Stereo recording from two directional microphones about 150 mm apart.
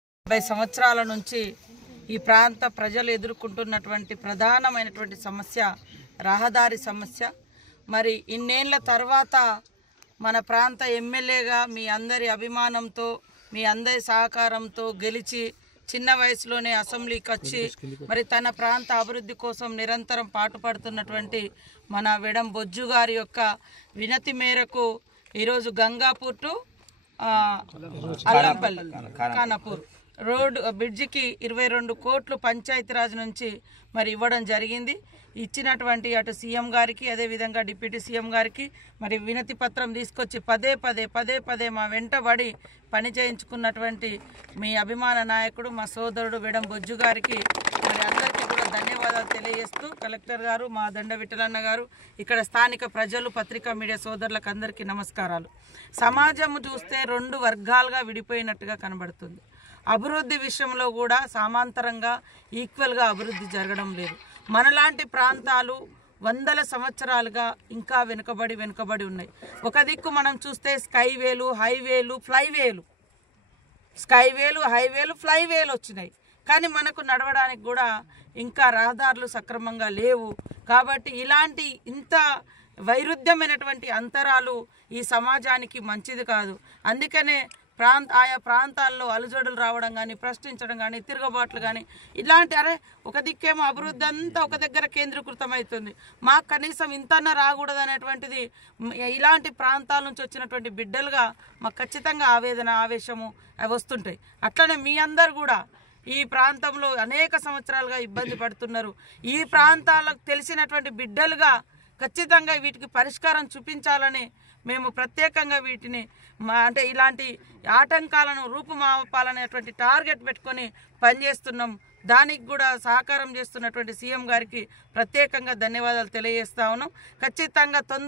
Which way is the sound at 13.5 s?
50° right (ahead or behind).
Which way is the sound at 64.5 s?
25° right (ahead or behind).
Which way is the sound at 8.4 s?
50° right (ahead or behind).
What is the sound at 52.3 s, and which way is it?
A man's voice, 10° right (ahead or behind).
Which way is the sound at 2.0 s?
40° right (ahead or behind).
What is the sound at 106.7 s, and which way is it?
Speech, 25° right (ahead or behind).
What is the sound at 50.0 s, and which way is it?
A man's voice, 30° right (ahead or behind).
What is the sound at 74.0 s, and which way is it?
Speech, 20° right (ahead or behind).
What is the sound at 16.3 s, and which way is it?
Speech, 50° right (ahead or behind).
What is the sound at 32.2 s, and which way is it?
Speech, 25° right (ahead or behind).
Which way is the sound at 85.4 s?
25° right (ahead or behind).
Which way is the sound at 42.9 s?
25° right (ahead or behind).